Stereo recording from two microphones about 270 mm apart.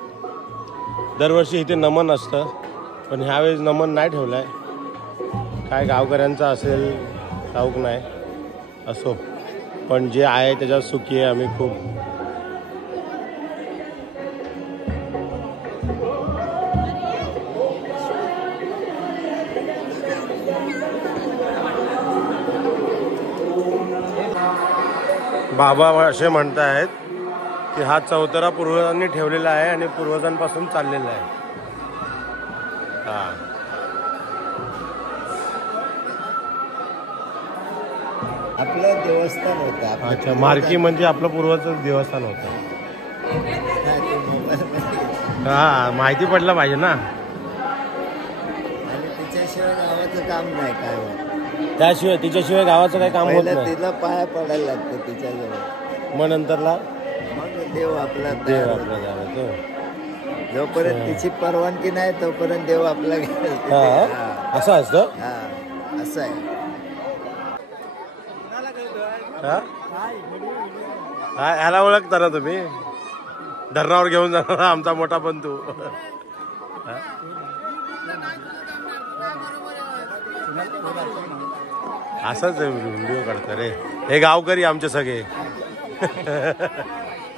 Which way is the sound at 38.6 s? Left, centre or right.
Right.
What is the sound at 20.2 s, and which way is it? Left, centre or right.
Chatter, centre.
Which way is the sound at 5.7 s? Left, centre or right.
Centre.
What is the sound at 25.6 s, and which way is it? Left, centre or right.
A man's voice, centre.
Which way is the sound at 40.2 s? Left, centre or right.
Centre.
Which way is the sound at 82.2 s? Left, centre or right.
Centre.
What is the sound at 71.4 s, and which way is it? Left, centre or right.
A man's voice, centre.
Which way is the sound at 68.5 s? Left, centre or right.
Right.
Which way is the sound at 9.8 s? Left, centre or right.
Centre.